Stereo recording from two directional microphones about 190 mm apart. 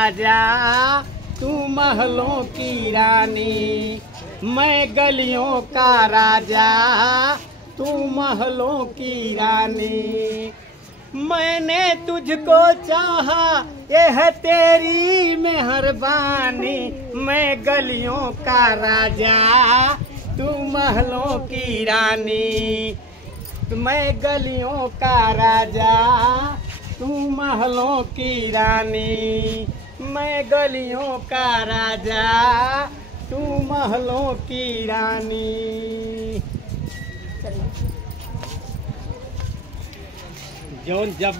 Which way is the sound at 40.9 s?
30° right (ahead or behind).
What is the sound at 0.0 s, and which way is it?
Speech, 10° right (ahead or behind).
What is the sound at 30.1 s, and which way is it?
Speech, 10° right (ahead or behind).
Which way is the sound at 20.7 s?
20° right (ahead or behind).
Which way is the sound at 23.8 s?
15° right (ahead or behind).